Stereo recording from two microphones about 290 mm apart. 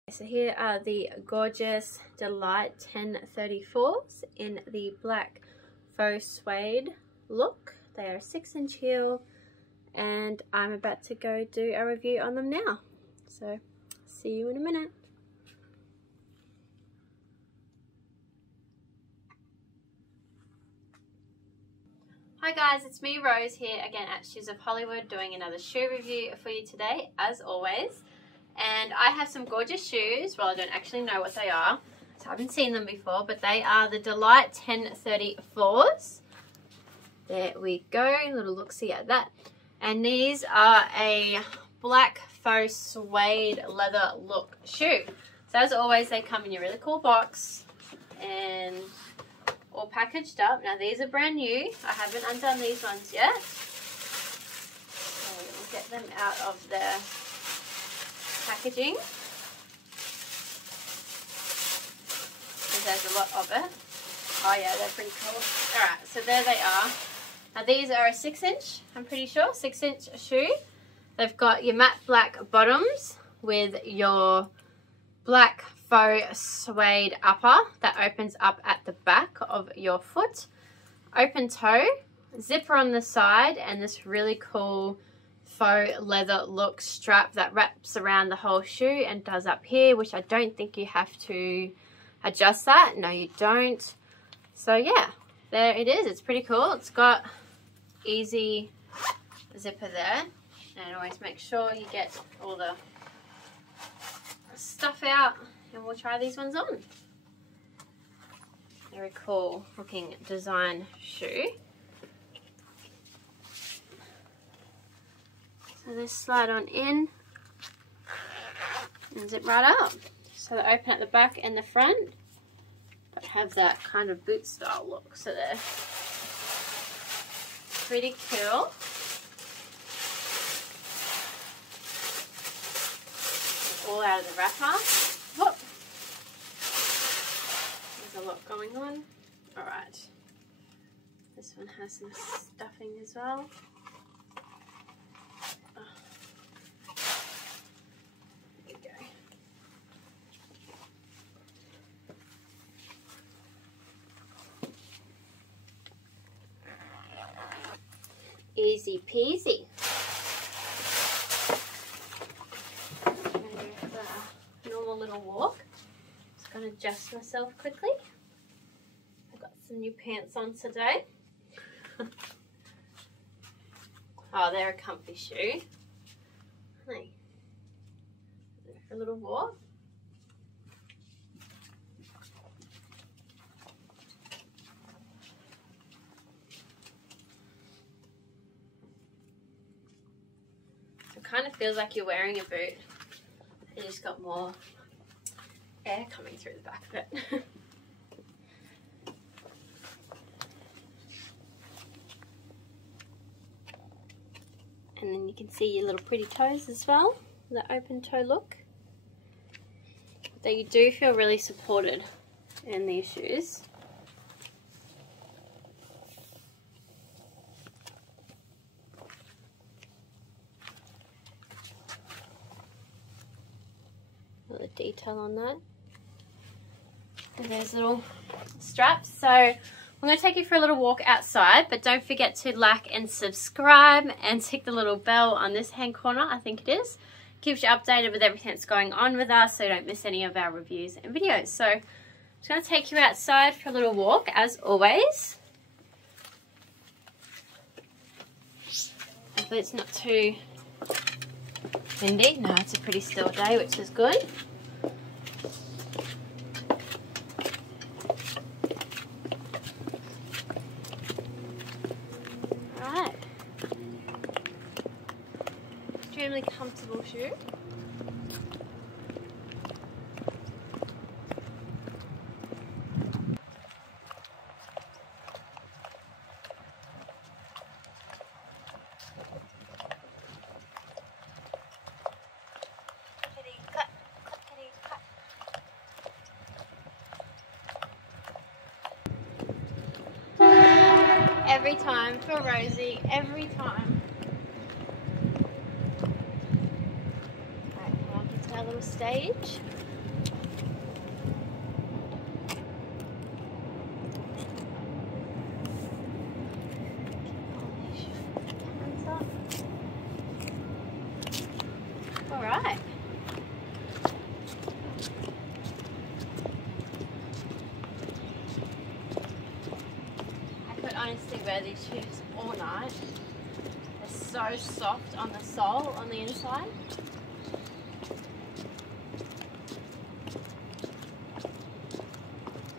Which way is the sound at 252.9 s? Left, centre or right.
Centre.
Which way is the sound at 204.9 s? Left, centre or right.
Left.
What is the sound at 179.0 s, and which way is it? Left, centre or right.
Speech, centre.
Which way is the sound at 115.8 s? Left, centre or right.
Centre.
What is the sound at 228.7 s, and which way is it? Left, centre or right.
A woman's voice, centre.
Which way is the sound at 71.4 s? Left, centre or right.
Centre.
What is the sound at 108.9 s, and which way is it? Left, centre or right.
Speech, centre.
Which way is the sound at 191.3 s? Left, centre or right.
Centre.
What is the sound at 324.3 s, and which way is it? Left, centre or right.
Speech, centre.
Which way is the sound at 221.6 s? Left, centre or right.
Centre.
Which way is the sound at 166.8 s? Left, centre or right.
Centre.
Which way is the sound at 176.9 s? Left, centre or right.
Centre.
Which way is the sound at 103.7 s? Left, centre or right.
Centre.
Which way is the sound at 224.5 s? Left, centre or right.
Centre.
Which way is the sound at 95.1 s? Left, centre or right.
Centre.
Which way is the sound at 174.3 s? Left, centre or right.
Centre.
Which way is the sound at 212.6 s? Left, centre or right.
Centre.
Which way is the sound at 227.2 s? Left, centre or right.
Centre.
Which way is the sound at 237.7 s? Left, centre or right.
Centre.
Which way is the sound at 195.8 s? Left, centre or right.
Centre.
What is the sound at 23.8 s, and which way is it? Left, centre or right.
A woman's voice, centre.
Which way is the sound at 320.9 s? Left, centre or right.
Centre.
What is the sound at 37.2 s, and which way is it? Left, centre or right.
A woman's voice, centre.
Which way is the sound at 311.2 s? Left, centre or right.
Centre.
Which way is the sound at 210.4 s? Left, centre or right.
Left.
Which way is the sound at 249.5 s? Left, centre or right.
Centre.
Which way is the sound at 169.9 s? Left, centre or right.
Centre.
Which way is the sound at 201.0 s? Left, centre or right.
Centre.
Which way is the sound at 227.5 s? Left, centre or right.
Centre.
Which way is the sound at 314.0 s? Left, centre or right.
Centre.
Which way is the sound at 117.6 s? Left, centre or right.
Centre.